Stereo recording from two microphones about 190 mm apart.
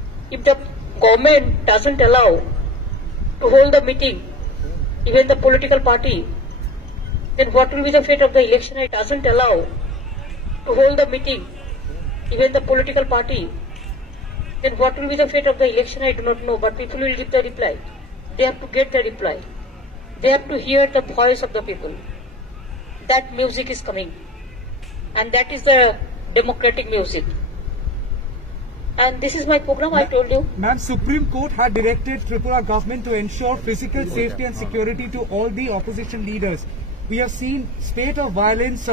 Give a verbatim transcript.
If the government doesn't allow to hold the meeting, even the political party, then what will be the fate of the election? It doesn't allow to hold the meeting, even the political party, then what will be the fate of the election? I do not know, but people will give the reply. They have to get the reply. They have to hear the voice of the people. That music is coming, and that is the democratic music. And this is my program, I told you. Ma'am, Supreme Court had directed Tripura government to ensure physical safety and security to all the opposition leaders. We have seen spate of violence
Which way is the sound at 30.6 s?
40° right (ahead or behind).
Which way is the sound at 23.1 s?
30° left (ahead or behind).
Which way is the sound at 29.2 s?
30° left (ahead or behind).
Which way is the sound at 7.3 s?
30° left (ahead or behind).